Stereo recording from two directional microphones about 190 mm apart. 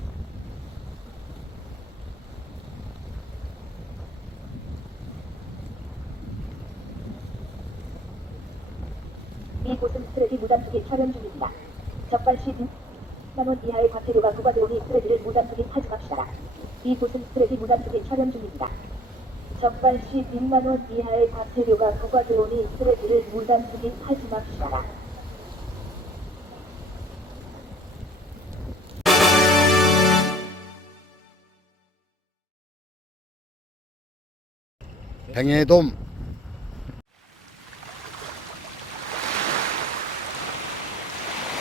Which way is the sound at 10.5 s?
30° right (ahead or behind).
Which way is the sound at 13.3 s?
30° right (ahead or behind).